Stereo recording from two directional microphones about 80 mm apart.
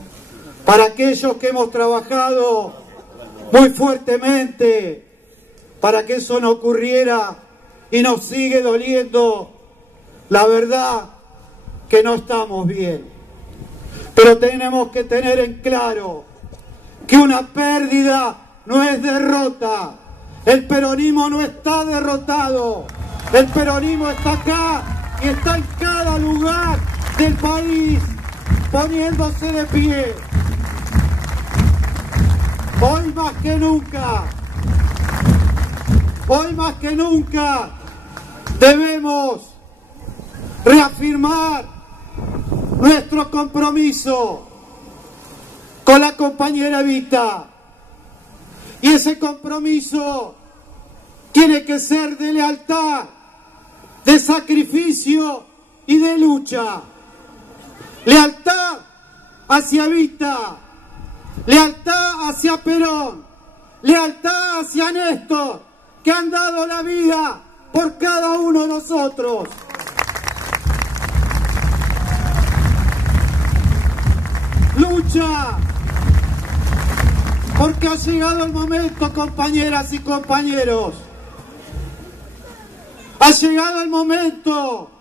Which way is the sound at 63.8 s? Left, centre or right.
Left.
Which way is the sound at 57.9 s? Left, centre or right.
Left.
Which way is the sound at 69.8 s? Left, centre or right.
Right.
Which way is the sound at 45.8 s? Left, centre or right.
Left.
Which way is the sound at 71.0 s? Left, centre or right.
Left.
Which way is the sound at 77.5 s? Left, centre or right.
Left.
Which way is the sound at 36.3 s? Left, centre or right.
Left.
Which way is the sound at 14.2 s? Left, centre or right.
Left.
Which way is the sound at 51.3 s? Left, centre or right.
Left.